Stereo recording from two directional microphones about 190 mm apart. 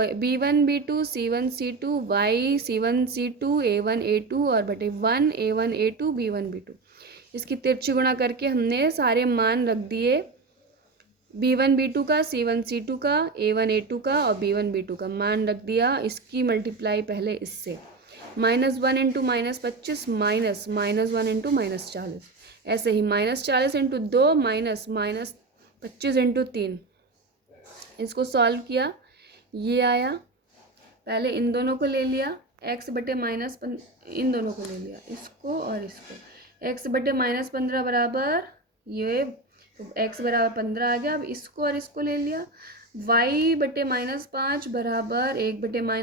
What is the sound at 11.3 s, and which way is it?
Speech, 55° right (ahead or behind).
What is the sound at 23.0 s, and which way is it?
A woman's voice, 60° right (ahead or behind).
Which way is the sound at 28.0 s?
60° right (ahead or behind).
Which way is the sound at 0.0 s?
55° right (ahead or behind).